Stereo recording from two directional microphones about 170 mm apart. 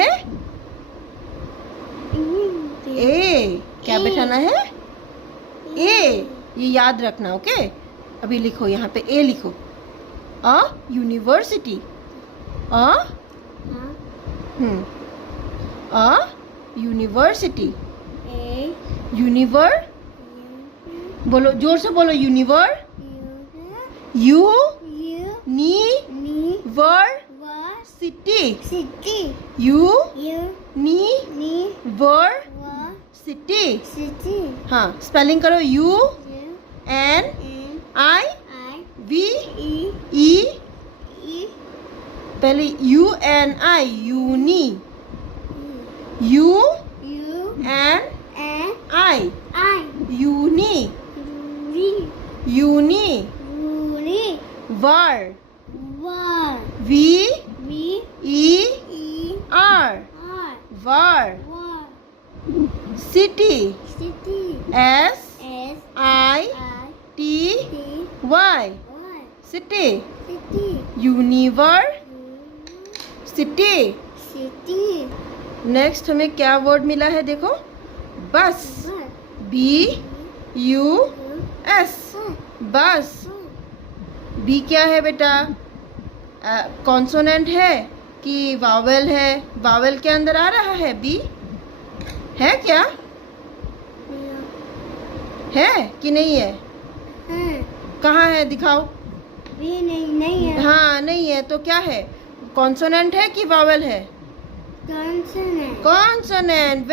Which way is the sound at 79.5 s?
80° right.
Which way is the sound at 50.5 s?
75° right (ahead or behind).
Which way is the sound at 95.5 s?
75° right (ahead or behind).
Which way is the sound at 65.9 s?
75° right (ahead or behind).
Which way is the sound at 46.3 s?
75° right (ahead or behind).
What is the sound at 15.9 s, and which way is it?
A woman's voice, 75° right (ahead or behind).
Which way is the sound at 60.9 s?
70° right (ahead or behind).